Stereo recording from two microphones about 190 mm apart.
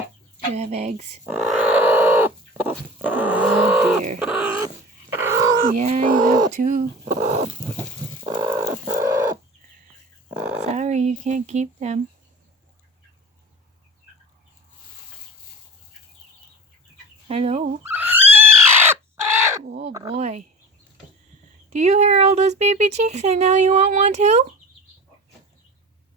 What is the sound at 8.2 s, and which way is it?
Fowl, 20° right (ahead or behind).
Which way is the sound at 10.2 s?
35° right (ahead or behind).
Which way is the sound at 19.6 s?
35° right (ahead or behind).